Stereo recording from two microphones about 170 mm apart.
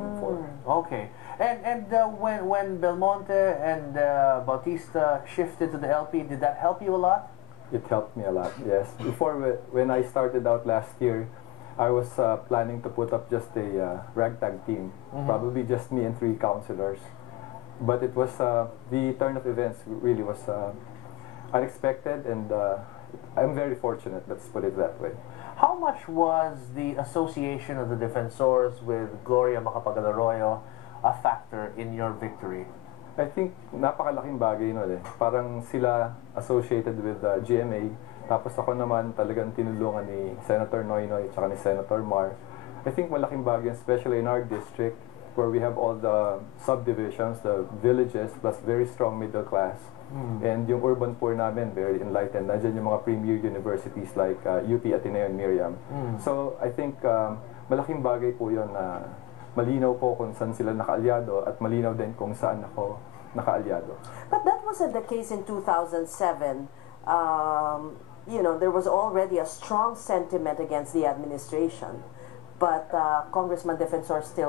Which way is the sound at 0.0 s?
30° left (ahead or behind).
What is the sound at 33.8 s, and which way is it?
Speech, 20° left (ahead or behind).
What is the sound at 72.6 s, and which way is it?
Speech, 20° left (ahead or behind).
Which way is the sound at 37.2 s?
20° left (ahead or behind).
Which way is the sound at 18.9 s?
20° left (ahead or behind).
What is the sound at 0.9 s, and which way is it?
Speech, 15° left (ahead or behind).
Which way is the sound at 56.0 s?
25° left (ahead or behind).